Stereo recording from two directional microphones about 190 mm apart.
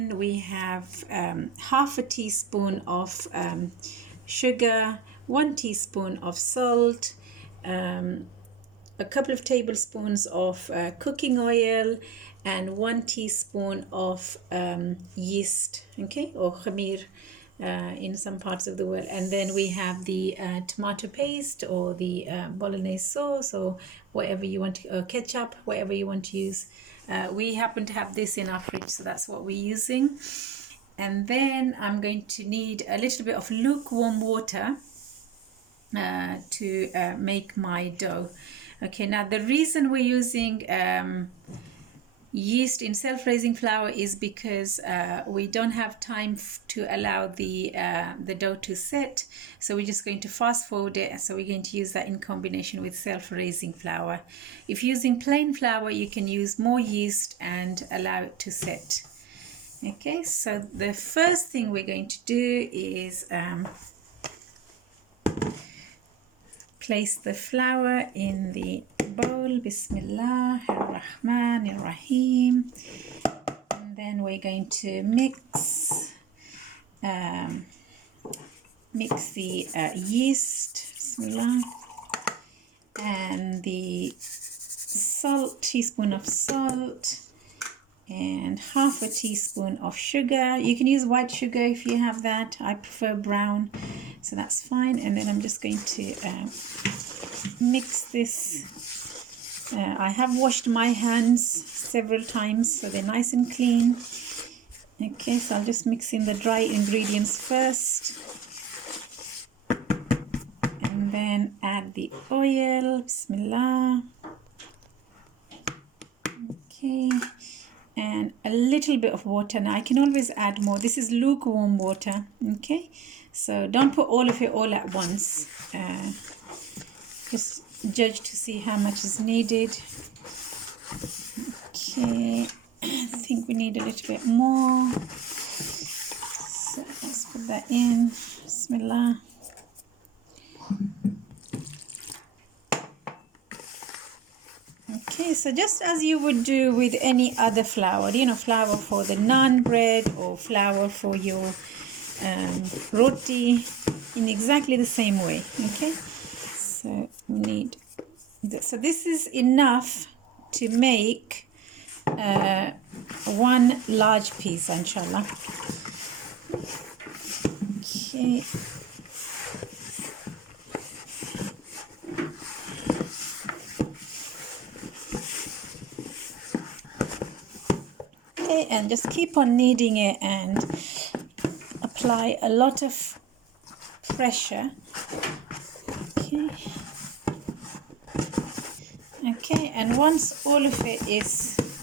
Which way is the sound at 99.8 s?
40° right (ahead or behind).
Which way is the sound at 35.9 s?
70° right (ahead or behind).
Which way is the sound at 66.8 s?
55° right (ahead or behind).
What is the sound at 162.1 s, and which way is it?
Chopping, 35° right (ahead or behind).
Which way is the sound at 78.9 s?
50° right (ahead or behind).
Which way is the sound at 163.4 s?
45° right (ahead or behind).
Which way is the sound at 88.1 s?
45° right (ahead or behind).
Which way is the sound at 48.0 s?
65° right (ahead or behind).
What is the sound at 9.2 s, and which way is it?
Speech, 40° right (ahead or behind).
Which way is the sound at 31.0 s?
70° right (ahead or behind).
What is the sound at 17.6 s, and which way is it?
Speech, 50° right (ahead or behind).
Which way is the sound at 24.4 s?
55° right (ahead or behind).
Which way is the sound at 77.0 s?
50° right (ahead or behind).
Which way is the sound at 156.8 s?
50° right (ahead or behind).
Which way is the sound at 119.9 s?
40° right (ahead or behind).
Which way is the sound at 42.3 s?
65° right (ahead or behind).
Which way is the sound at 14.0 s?
40° right (ahead or behind).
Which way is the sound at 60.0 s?
60° right (ahead or behind).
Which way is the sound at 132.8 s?
45° right (ahead or behind).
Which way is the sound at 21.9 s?
55° right (ahead or behind).